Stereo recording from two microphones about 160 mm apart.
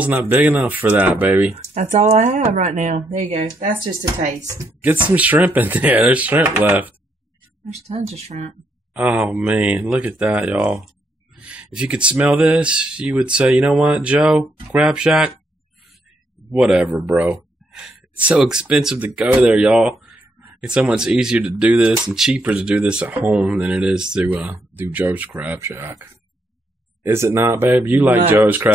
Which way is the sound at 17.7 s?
Centre (ahead or behind).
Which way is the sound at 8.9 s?
10° right (ahead or behind).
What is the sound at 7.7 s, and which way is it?
Speech, 40° right (ahead or behind).